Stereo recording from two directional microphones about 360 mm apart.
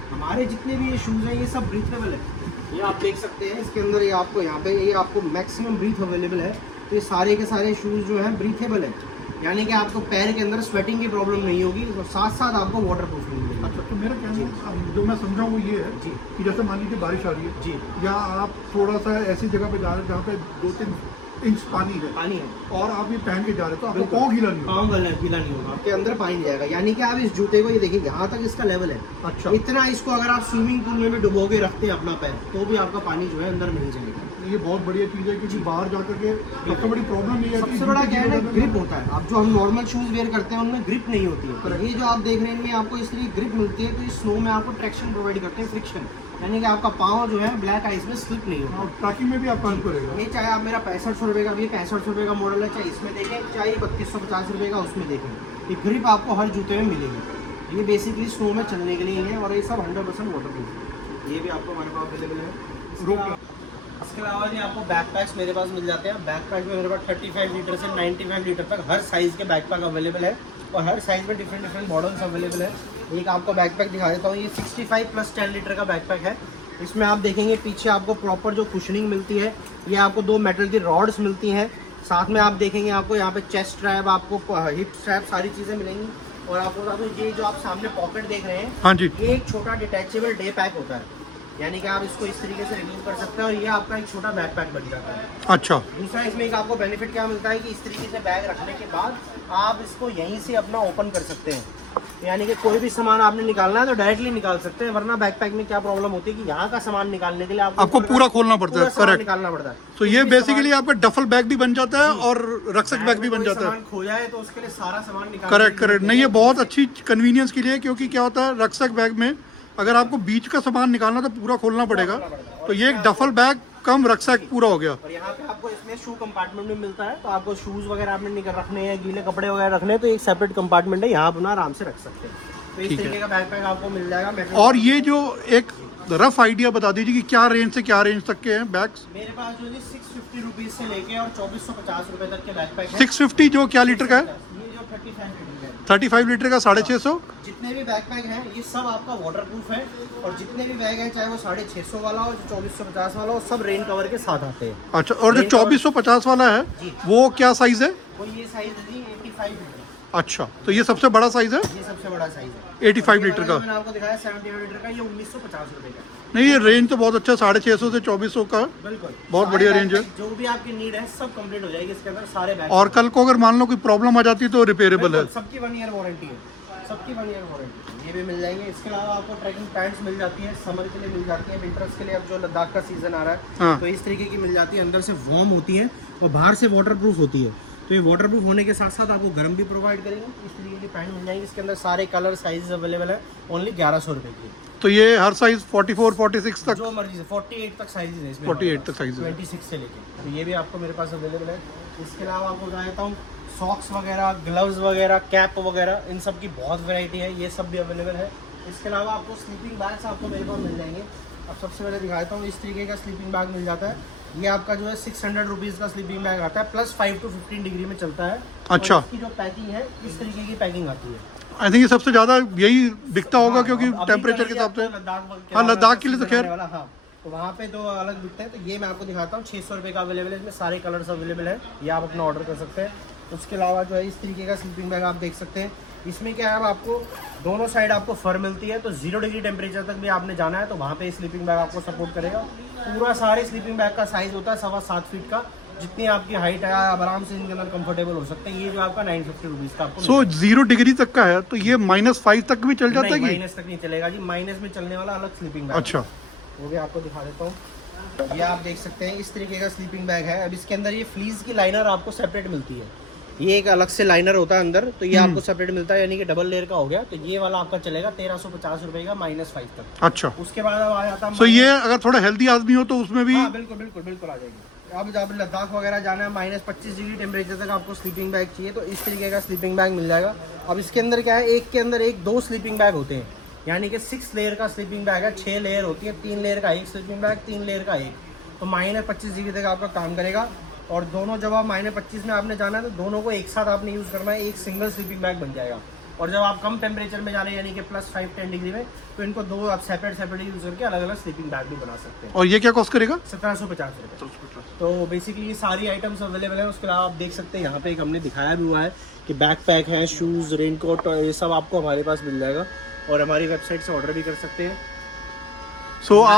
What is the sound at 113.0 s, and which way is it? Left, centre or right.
Speech, centre.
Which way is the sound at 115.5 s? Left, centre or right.
Centre.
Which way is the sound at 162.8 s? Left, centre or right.
Centre.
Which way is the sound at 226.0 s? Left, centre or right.
Centre.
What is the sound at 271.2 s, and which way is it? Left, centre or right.
A man's voice, centre.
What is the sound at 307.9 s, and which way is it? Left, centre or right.
Speech, right.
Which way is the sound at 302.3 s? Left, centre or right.
Centre.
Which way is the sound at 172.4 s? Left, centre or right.
Centre.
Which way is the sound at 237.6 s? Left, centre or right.
Centre.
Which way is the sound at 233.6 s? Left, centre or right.
Centre.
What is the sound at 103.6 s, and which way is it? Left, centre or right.
Speech, centre.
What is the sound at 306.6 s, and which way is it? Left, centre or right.
Speech, centre.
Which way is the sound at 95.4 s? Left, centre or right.
Centre.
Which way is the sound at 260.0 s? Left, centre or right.
Centre.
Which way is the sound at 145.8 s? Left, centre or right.
Centre.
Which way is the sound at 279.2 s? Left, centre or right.
Centre.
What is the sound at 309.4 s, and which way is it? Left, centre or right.
Speech, centre.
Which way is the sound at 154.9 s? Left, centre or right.
Centre.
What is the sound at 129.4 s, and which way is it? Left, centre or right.
Speech, centre.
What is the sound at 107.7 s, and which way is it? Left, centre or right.
A man's voice, centre.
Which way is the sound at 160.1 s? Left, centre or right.
Centre.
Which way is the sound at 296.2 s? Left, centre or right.
Centre.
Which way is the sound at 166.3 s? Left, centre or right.
Centre.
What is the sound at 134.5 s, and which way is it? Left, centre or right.
Speech, centre.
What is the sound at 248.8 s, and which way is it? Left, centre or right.
Speech, centre.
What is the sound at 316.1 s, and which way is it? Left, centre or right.
Speech, centre.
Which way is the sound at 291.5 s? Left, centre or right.
Centre.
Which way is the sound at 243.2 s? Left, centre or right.
Centre.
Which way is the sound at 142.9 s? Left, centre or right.
Centre.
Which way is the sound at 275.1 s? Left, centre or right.
Centre.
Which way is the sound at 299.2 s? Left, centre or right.
Centre.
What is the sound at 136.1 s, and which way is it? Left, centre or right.
Speech, centre.